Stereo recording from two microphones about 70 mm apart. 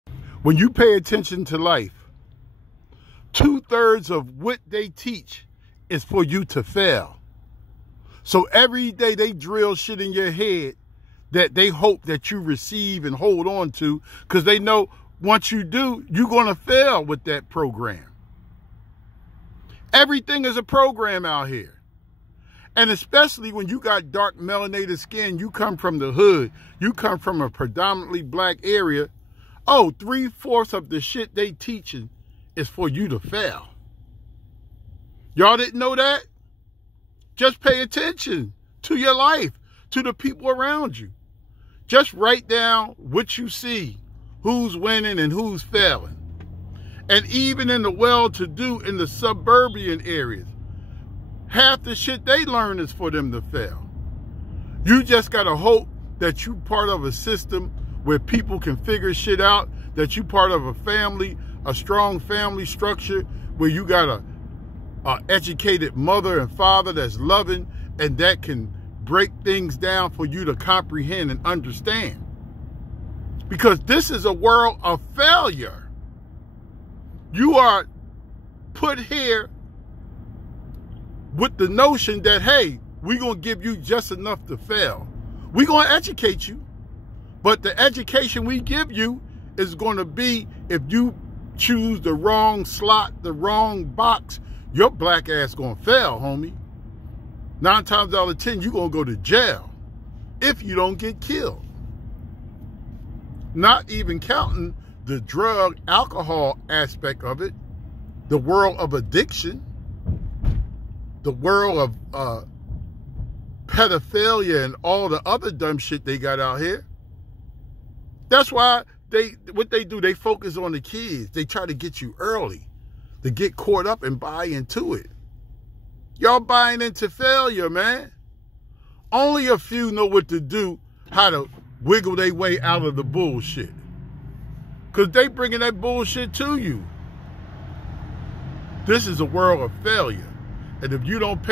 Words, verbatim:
When you pay attention to life, two-thirds of what they teach is for you to fail. So every day they drill shit in your head that they hope that you receive and hold on to, because they know once you do, you're going to fail with that program. Everything is a program out here. And especially when you got dark melanated skin, you come from the hood, you come from a predominantly black area, oh, three-fourths of the shit they teaching is for you to fail. Y'all didn't know that? Just pay attention to your life, to the people around you. Just write down what you see, who's winning and who's failing. And even in the well-to-do, in the suburban areas, half the shit they learn is for them to fail. You just got to hope that you part of a system where people can figure shit out, that you part of a family, a strong family structure where you got a, a educated mother and father that's loving and that can break things down for you to comprehend and understand. Because this is a world of failure. You are put here with the notion that, hey, we're going to give you just enough to fail. We're going to educate you. But the education we give you is going to be, if you choose the wrong slot, the wrong box, your black ass going to fail, homie. Nine times out of ten, you're going to go to jail if you don't get killed. Not even counting the drug, alcohol aspect of it, the world of addiction, the world of uh, pedophilia and all the other dumb shit they got out here. That's why they, what they do, they focus on the kids. They try to get you early, to get caught up and buy into it. Y'all buying into failure, man. Only a few know what to do, how to wiggle their way out of the bullshit. Because they bringing that bullshit to you. This is a world of failure. And if you don't pay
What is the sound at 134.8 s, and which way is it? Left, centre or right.
Speech, left.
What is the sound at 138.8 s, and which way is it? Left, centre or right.
Speech, left.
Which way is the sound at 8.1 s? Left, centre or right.
Left.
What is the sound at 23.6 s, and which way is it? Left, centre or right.
Speech, left.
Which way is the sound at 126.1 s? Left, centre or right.
Left.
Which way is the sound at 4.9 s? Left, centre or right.
Centre.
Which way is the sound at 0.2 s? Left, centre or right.
Left.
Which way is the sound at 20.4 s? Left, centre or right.
Left.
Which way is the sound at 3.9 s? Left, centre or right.
Left.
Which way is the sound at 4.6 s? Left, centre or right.
Centre.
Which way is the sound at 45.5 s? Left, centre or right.
Centre.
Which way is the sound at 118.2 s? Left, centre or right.
Left.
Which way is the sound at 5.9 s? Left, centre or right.
Left.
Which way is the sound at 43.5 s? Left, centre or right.
Centre.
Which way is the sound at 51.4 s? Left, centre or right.
Left.